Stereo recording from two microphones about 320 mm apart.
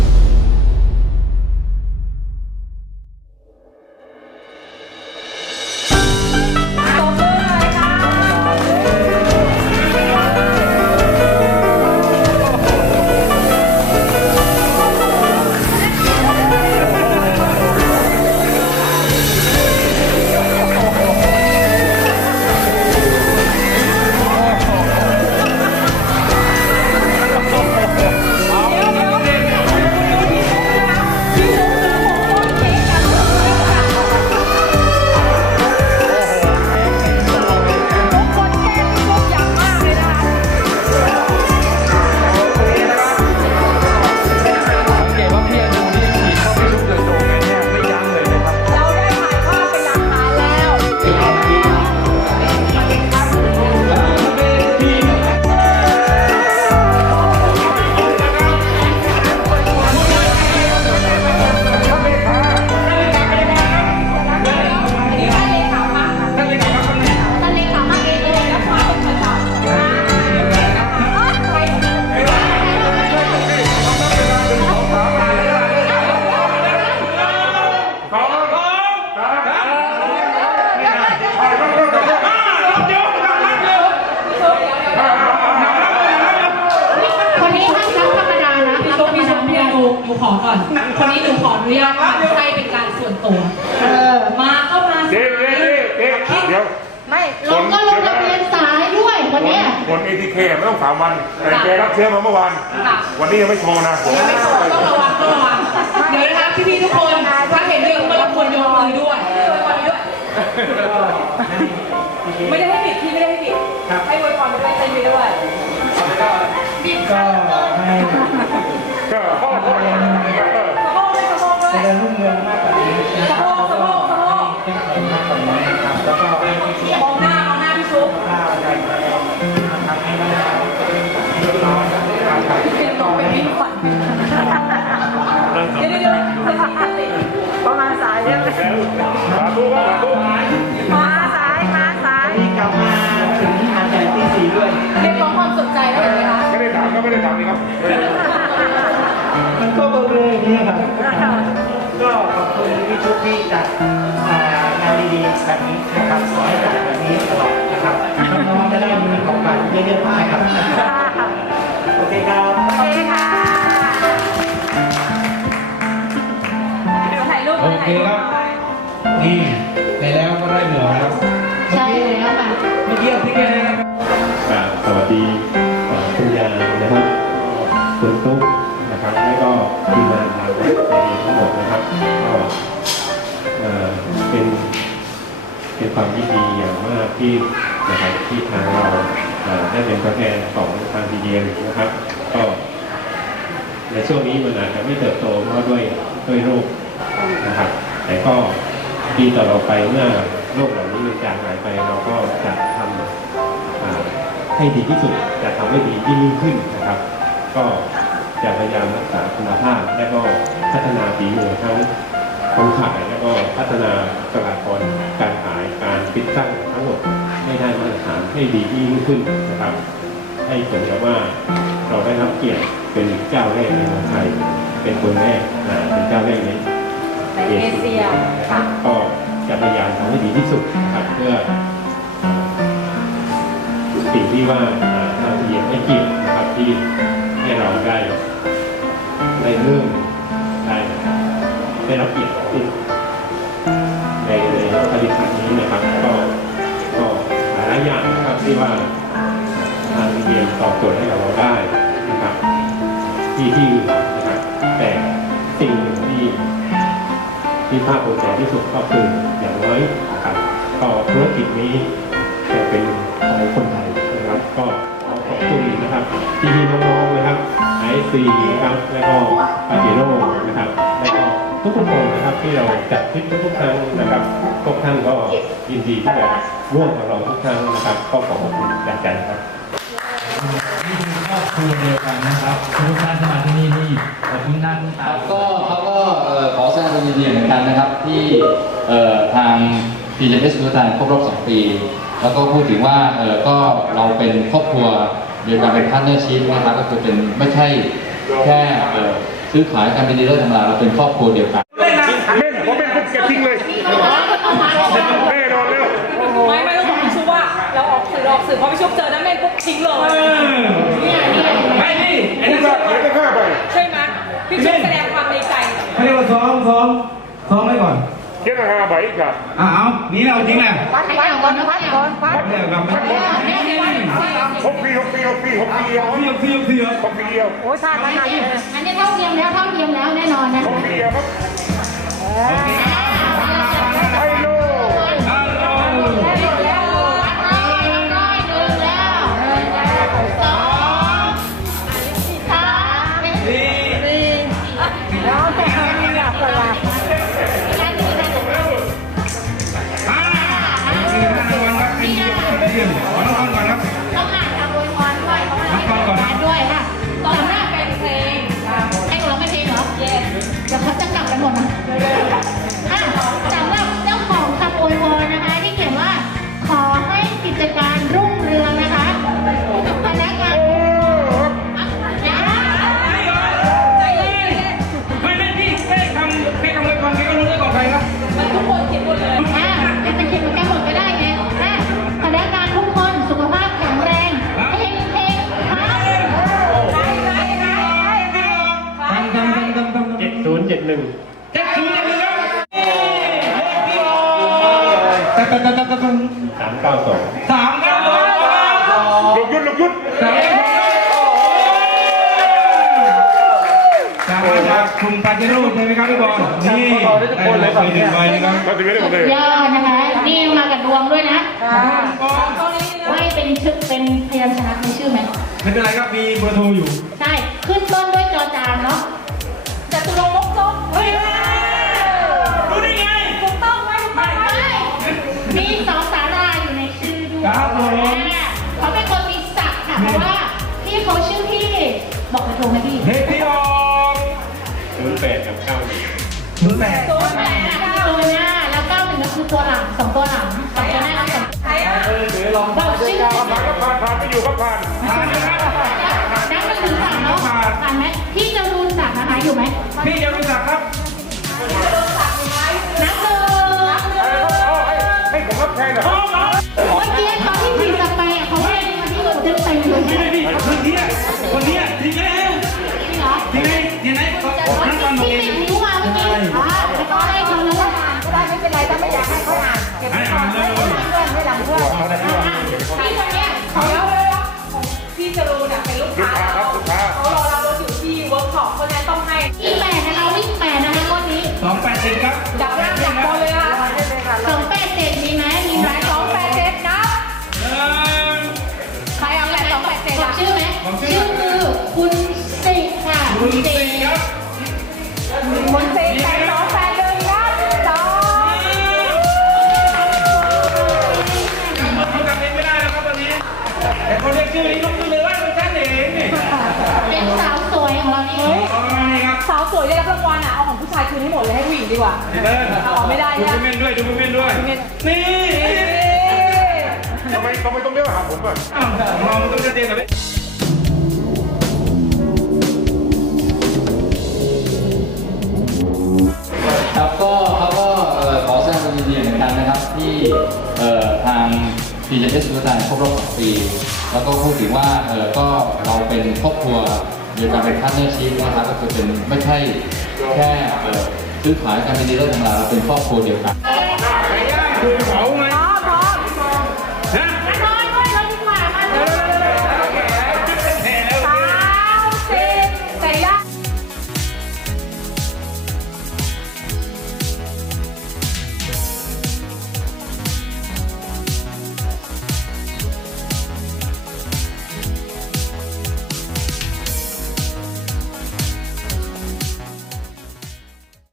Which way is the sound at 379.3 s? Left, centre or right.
Centre.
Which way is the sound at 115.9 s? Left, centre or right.
Centre.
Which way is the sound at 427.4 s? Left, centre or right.
Centre.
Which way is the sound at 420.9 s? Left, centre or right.
Centre.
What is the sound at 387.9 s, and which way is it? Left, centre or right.
Music, centre.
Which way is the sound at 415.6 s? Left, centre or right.
Centre.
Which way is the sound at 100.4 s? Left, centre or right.
Centre.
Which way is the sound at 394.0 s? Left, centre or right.
Centre.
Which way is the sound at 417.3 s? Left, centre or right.
Centre.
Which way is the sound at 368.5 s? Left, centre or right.
Centre.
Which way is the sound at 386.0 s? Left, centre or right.
Centre.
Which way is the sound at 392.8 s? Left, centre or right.
Centre.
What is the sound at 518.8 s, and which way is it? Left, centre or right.
Speech, centre.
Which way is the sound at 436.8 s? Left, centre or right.
Centre.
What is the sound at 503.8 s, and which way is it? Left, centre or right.
Music, centre.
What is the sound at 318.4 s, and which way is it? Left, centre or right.
A man's voice, centre.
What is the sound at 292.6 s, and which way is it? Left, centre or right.
A man's voice, centre.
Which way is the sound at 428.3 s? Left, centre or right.
Centre.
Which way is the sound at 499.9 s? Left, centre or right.
Centre.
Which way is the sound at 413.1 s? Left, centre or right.
Centre.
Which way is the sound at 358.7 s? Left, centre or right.
Centre.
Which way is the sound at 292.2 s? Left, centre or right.
Centre.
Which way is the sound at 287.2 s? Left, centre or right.
Centre.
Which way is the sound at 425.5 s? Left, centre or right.
Centre.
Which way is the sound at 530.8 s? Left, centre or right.
Centre.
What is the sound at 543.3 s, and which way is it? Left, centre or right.
Music, centre.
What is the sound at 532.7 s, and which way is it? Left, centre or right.
Speech, centre.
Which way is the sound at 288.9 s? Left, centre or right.
Centre.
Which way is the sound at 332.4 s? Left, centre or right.
Centre.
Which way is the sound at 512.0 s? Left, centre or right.
Centre.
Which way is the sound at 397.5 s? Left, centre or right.
Centre.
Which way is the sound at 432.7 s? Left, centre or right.
Centre.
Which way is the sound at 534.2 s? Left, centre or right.
Centre.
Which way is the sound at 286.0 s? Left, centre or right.
Centre.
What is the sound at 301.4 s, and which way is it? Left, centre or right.
Chatter, centre.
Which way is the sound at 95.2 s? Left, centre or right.
Centre.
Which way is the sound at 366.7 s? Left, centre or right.
Centre.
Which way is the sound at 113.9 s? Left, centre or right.
Centre.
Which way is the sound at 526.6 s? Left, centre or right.
Centre.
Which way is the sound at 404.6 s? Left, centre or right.
Centre.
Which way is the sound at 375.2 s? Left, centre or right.
Centre.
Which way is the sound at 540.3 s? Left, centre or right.
Centre.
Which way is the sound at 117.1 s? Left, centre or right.
Centre.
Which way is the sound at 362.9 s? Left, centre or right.
Centre.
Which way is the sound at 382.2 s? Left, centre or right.
Centre.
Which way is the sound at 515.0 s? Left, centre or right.
Centre.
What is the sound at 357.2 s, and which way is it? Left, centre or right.
Music, centre.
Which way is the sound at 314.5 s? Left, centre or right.
Centre.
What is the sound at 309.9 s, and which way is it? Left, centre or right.
Chatter, centre.